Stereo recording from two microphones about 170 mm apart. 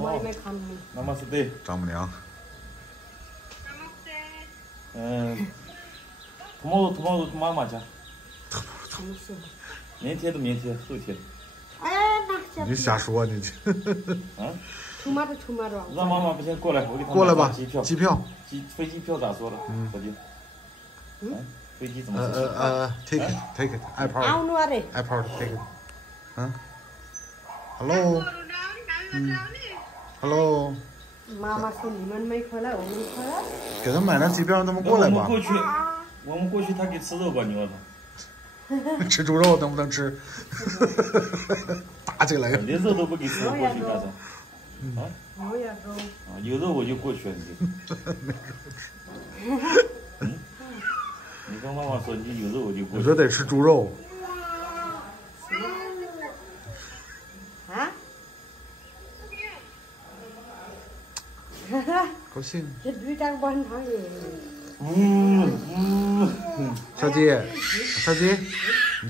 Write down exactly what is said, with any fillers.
Namaste， 丈母娘。嗯，土猫土猫妈妈家。明天的明天，后天。哎，那你瞎说呢？啊？出马的出马的。让妈妈不先过来，我给她过来吧。机票，机票，机飞机票咋说了？嗯，手机。嗯。飞机怎么？呃呃呃 ，take it, take it, iPod, iPod, take it. 嗯 ，Hello. 嗯 ，Hello。妈妈说你们没回来，我们回来。给他买辆机票，让他们过来吧。我们过去，我们过去，他给吃肉吧，你说他。吃猪肉能不能吃？打起来呀！连肉都不给吃，过去干啥？啊？我也肉。啊，有肉我就过去，你就。没肉吃。嗯。你跟妈妈说，你有肉我就过去。我说得吃猪肉。啊？哈哈。高兴。这队长帮他的。嗯嗯。小姐，小姐。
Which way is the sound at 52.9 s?
10° right (ahead or behind).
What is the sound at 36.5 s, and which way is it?
Speech, 45° right (ahead or behind).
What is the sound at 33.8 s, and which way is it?
Speech, 20° right (ahead or behind).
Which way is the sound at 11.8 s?
Centre (ahead or behind).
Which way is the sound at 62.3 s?
5° right (ahead or behind).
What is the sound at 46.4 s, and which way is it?
Speech, 15° right (ahead or behind).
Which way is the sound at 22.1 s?
Centre (ahead or behind).